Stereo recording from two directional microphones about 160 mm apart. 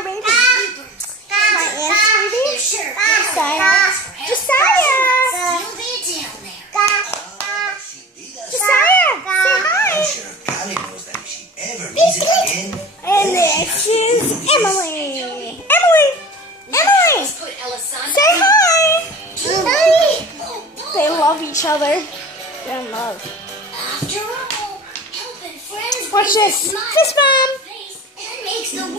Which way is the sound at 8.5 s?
10° left (ahead or behind).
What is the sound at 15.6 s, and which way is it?
Music, 15° left (ahead or behind).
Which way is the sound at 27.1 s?
25° left (ahead or behind).